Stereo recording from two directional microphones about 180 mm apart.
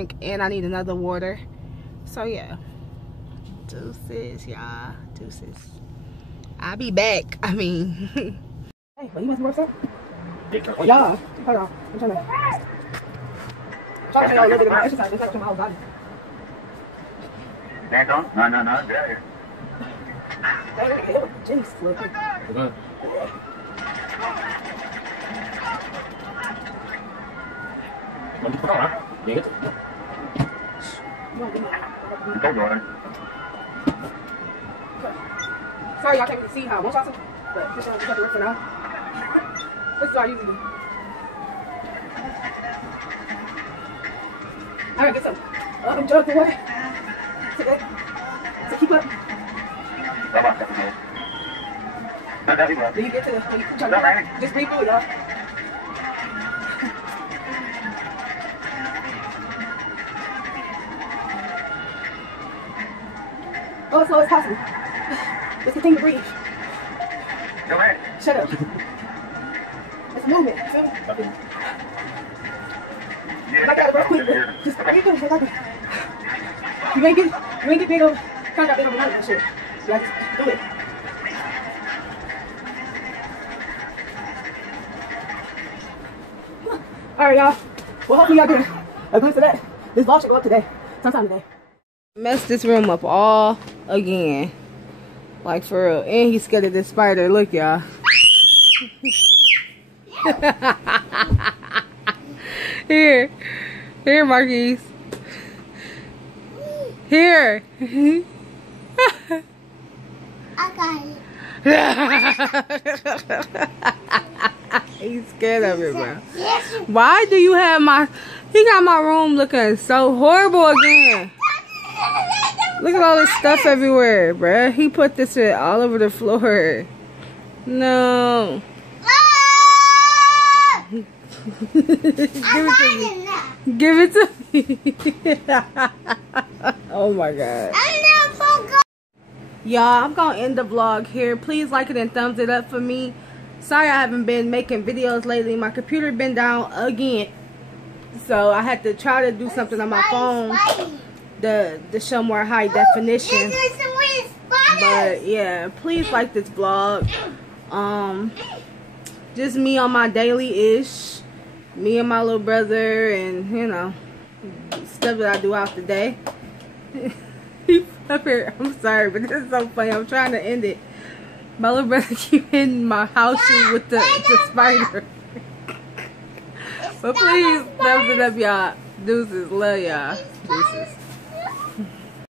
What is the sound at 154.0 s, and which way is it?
Child singing, 45° right (ahead or behind).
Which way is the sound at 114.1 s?
Centre (ahead or behind).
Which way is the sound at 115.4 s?
Centre (ahead or behind).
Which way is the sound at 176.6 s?
5° left (ahead or behind).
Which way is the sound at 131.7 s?
20° left (ahead or behind).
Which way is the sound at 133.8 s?
5° left (ahead or behind).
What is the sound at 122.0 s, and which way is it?
Baby cry, 10° right (ahead or behind).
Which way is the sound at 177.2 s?
Centre (ahead or behind).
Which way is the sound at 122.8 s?
5° left (ahead or behind).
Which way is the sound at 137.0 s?
15° left (ahead or behind).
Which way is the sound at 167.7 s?
10° left (ahead or behind).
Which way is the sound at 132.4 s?
20° left (ahead or behind).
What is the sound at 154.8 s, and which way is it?
A woman's voice, 5° left (ahead or behind).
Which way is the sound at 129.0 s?
Centre (ahead or behind).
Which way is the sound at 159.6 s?
5° left (ahead or behind).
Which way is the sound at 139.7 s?
Centre (ahead or behind).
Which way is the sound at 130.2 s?
Centre (ahead or behind).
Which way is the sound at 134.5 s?
20° left (ahead or behind).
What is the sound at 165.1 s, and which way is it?
Speech, centre (ahead or behind).